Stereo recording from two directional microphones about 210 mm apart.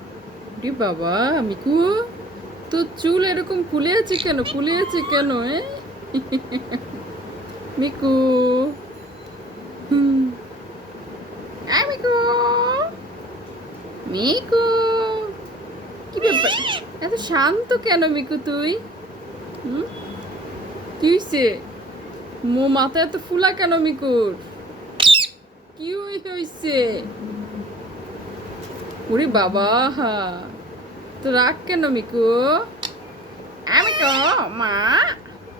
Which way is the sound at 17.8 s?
20° right (ahead or behind).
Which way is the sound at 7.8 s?
20° right (ahead or behind).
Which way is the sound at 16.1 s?
20° right (ahead or behind).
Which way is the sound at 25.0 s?
25° right (ahead or behind).